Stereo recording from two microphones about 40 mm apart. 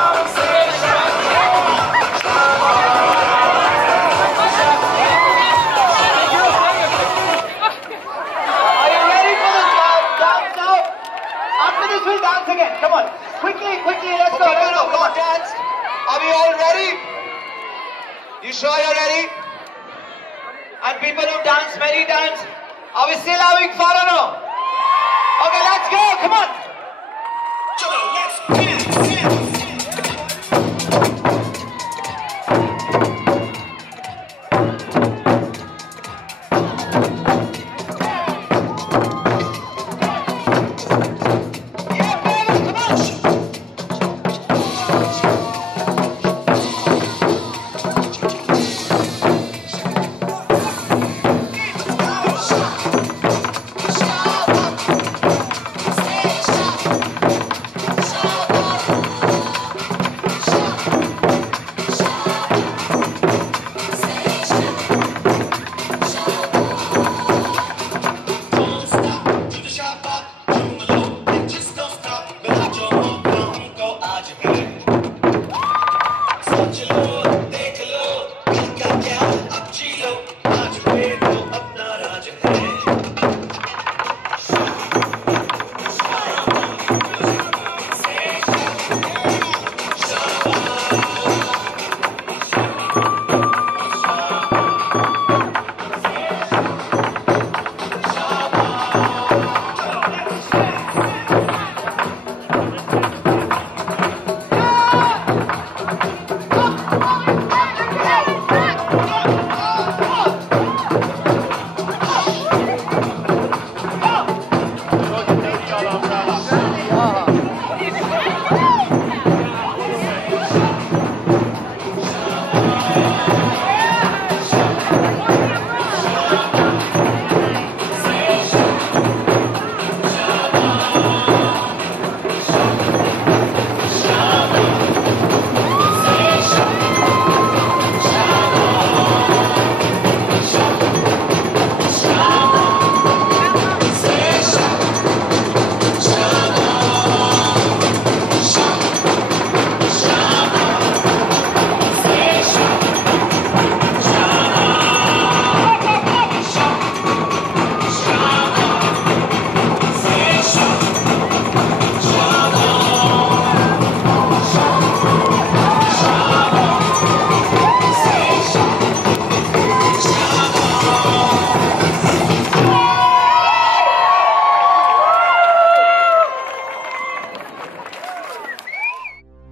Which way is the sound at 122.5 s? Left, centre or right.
Right.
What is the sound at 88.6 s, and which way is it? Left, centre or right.
Music, right.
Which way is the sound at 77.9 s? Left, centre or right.
Right.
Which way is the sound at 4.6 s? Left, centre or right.
Right.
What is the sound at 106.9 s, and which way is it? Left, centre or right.
Music, centre.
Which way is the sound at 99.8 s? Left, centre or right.
Left.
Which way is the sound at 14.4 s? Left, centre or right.
Centre.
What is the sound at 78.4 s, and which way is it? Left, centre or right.
Music, right.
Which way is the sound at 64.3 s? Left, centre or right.
Right.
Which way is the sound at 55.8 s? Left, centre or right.
Centre.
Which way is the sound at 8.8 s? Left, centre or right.
Right.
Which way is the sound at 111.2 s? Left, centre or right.
Centre.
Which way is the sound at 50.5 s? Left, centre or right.
Left.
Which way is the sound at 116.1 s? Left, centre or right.
Right.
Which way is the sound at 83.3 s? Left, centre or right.
Right.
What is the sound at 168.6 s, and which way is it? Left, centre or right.
Music, left.